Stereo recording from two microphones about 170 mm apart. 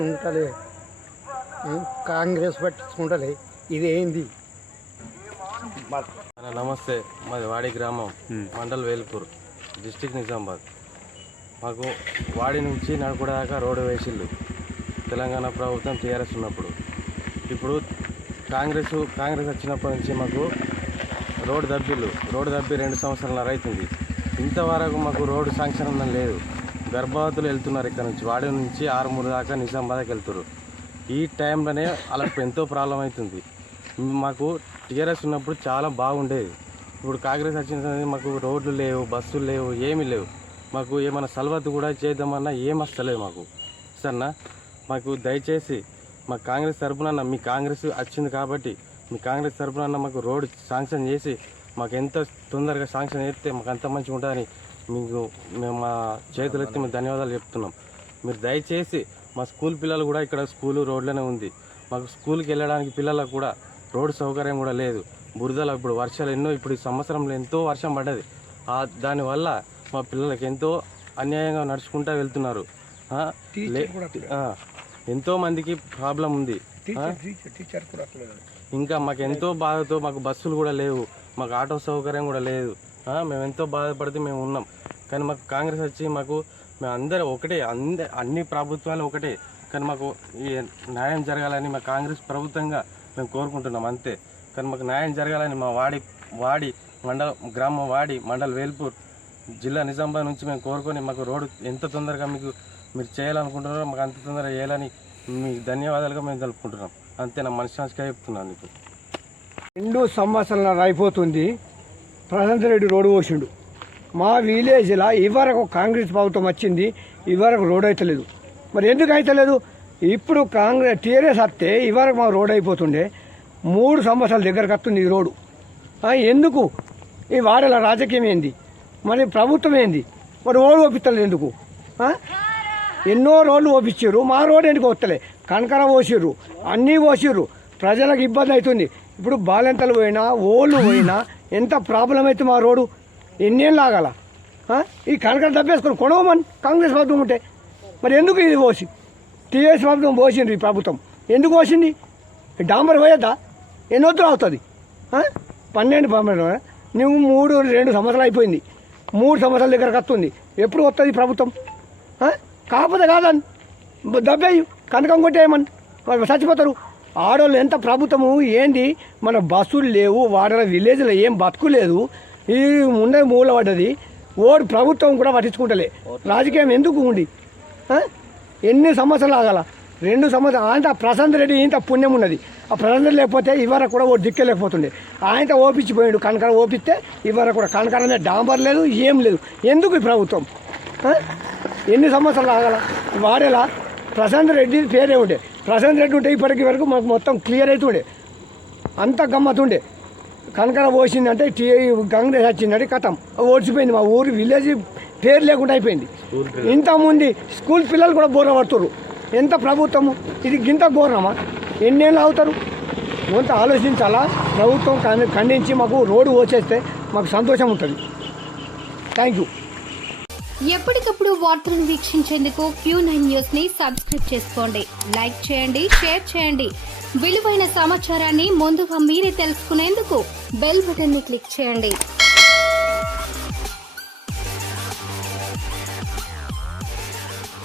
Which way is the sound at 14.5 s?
55° left (ahead or behind).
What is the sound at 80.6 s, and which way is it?
Speech, 35° right (ahead or behind).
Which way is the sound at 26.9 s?
30° right (ahead or behind).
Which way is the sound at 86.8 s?
40° right (ahead or behind).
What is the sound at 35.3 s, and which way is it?
Speech, 30° right (ahead or behind).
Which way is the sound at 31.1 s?
30° right (ahead or behind).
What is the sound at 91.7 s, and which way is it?
Speech, 15° right (ahead or behind).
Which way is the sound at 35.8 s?
15° right (ahead or behind).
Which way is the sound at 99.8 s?
35° right (ahead or behind).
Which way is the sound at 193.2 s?
15° right (ahead or behind).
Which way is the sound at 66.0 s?
35° right (ahead or behind).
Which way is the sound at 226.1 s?
35° right (ahead or behind).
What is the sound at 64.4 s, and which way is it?
Speech, centre (ahead or behind).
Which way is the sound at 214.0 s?
15° right (ahead or behind).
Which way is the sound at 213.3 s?
25° right (ahead or behind).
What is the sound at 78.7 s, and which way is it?
Speech, 35° right (ahead or behind).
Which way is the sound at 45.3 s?
35° right (ahead or behind).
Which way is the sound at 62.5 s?
35° right (ahead or behind).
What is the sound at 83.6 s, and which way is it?
Speech, 5° right (ahead or behind).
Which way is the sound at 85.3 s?
35° right (ahead or behind).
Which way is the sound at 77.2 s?
80° right.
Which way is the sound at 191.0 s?
90° right.